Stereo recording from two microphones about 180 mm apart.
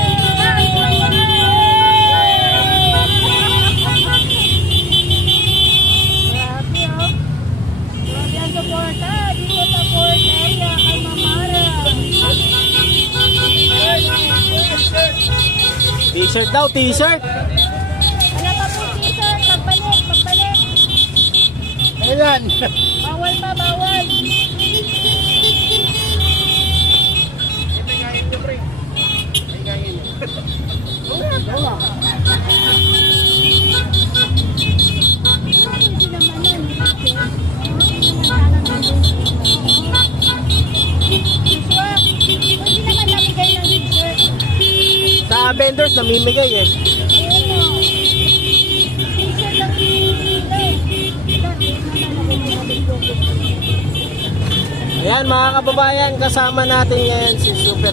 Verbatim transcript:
T-shirt daw, t-shirt. Wala pa po t-shirt. Magbalik, magbalik. Kailan? Bawal pa, bawal. Ipingayin nyo, pre. Ipingayin nyo. Wala, wala. Sa vendors namimigay eh. Ayan mga kababayan, kasama natin ngayon si Super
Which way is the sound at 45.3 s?
20° left (ahead or behind).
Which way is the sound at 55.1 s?
25° left (ahead or behind).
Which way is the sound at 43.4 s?
25° left (ahead or behind).